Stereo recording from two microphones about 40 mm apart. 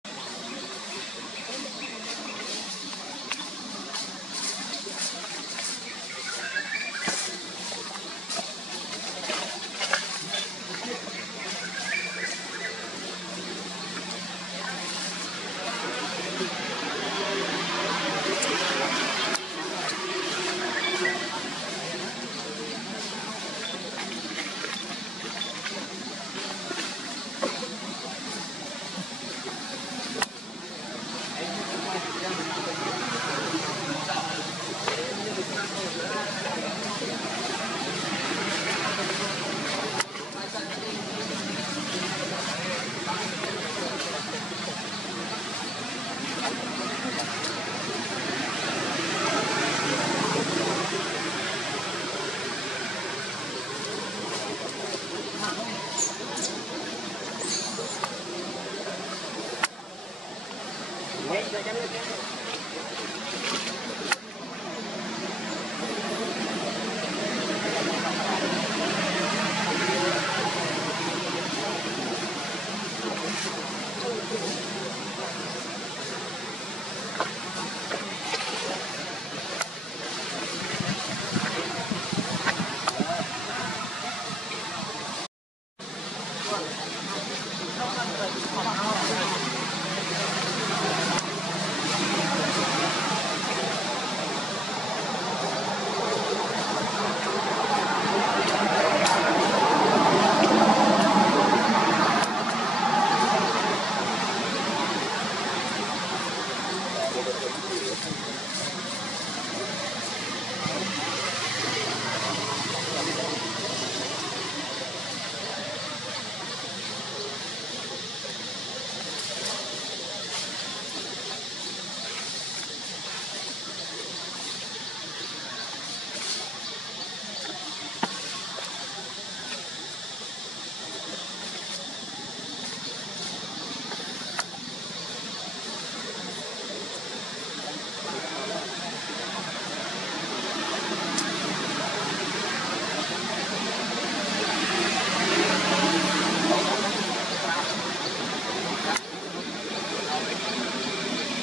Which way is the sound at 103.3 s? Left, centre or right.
Centre.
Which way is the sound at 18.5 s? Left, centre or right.
Centre.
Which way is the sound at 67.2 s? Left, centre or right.
Centre.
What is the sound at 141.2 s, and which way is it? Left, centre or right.
Vehicle, centre.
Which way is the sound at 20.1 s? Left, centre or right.
Centre.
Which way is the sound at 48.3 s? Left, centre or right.
Centre.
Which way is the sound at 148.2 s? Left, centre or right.
Centre.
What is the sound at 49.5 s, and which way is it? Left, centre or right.
Vehicle, centre.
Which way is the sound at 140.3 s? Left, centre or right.
Centre.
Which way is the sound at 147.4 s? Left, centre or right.
Centre.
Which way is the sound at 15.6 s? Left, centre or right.
Centre.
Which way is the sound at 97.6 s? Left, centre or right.
Centre.